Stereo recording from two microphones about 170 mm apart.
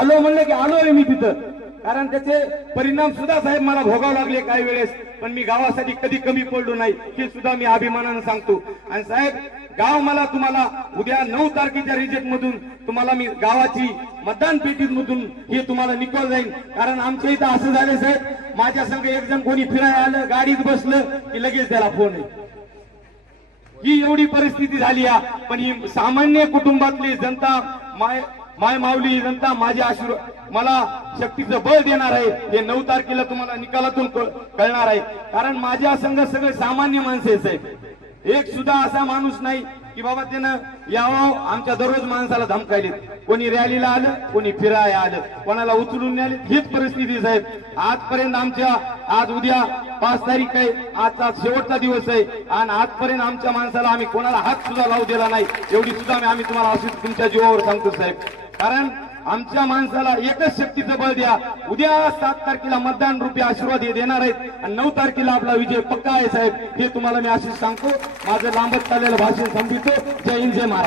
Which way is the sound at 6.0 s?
40° right (ahead or behind).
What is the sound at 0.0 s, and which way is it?
A man's voice, 35° right (ahead or behind).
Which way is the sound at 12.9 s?
35° right (ahead or behind).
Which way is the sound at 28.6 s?
35° right (ahead or behind).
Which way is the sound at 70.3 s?
35° right (ahead or behind).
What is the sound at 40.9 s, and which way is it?
A man's voice, 30° right (ahead or behind).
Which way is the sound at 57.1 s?
35° right (ahead or behind).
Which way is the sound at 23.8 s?
35° right (ahead or behind).